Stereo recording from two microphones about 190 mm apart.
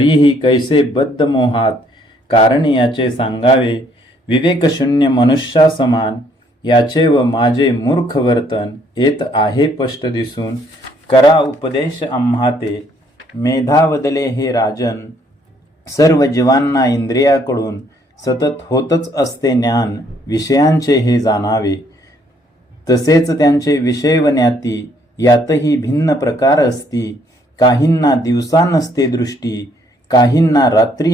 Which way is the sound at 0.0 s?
25° left (ahead or behind).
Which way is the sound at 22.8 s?
20° left (ahead or behind).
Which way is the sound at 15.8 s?
15° left (ahead or behind).